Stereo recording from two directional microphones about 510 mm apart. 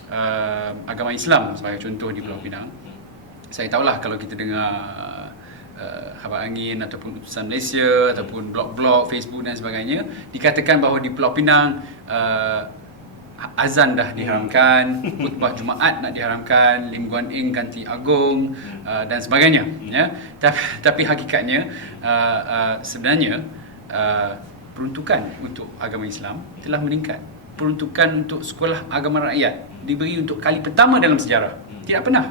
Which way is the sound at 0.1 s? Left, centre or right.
Right.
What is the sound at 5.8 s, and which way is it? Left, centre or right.
A man's voice, right.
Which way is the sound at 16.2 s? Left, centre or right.
Right.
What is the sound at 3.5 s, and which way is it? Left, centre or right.
A man's voice, right.